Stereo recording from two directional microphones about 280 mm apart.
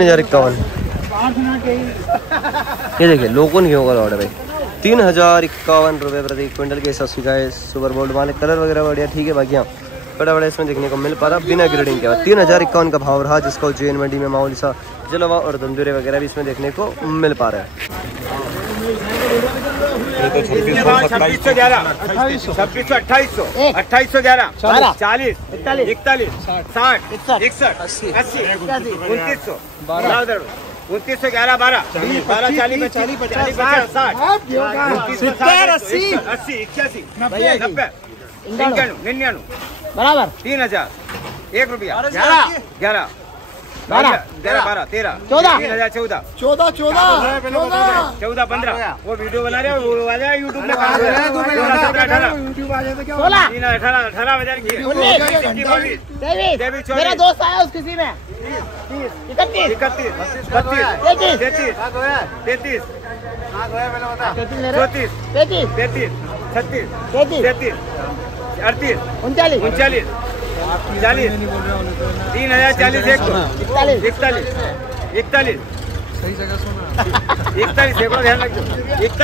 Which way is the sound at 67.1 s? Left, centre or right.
Centre.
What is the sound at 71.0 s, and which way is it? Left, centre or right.
Speech, centre.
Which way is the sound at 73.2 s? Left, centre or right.
Left.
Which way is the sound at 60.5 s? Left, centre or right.
Centre.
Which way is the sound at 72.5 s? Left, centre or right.
Centre.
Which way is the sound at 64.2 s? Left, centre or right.
Centre.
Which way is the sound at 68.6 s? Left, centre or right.
Centre.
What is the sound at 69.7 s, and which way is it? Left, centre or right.
Speech, left.